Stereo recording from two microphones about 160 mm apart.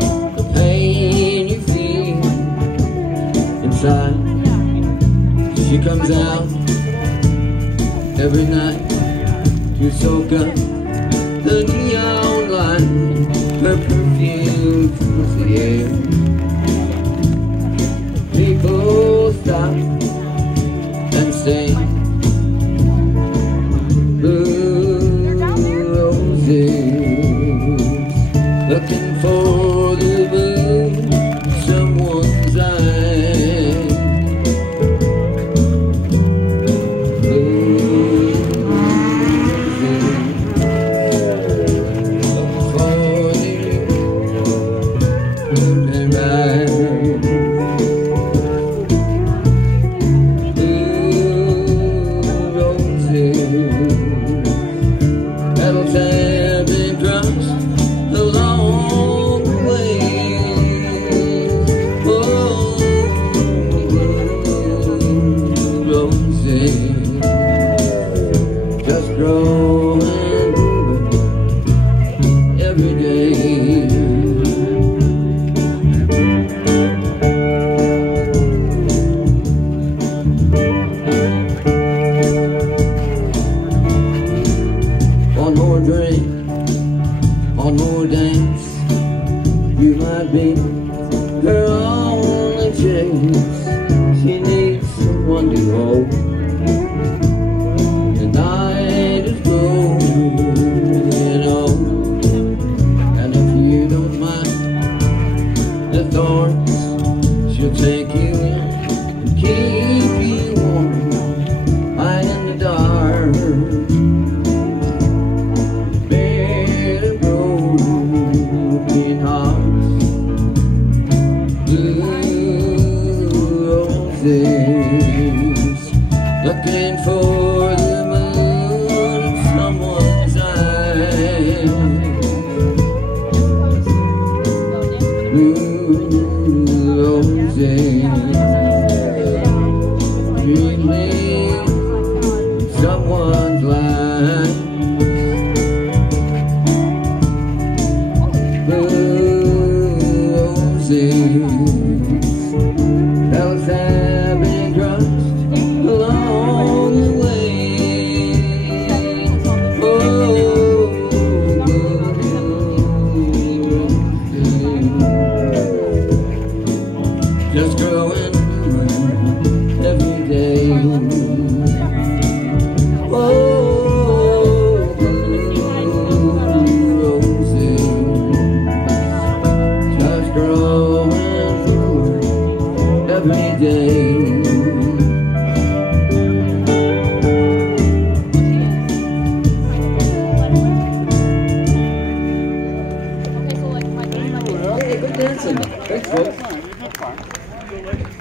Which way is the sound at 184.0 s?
30° left (ahead or behind).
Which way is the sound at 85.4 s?
25° left (ahead or behind).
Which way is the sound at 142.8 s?
30° left (ahead or behind).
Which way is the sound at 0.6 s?
30° left (ahead or behind).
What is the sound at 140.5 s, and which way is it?
Music, 30° left (ahead or behind).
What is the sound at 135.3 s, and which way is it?
Music, 30° left (ahead or behind).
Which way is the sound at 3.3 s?
30° left (ahead or behind).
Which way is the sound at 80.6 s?
35° left (ahead or behind).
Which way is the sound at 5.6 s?
30° left (ahead or behind).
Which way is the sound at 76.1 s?
30° left (ahead or behind).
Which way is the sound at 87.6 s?
30° left (ahead or behind).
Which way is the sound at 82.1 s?
30° left (ahead or behind).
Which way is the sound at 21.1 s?
30° left (ahead or behind).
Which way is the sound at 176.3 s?
30° left (ahead or behind).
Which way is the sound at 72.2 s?
35° left (ahead or behind).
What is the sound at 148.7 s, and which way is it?
Music, 35° left (ahead or behind).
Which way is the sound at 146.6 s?
30° left (ahead or behind).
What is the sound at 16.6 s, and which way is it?
Music, 30° left (ahead or behind).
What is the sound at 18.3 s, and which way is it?
Music, 35° left (ahead or behind).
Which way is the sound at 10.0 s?
30° left (ahead or behind).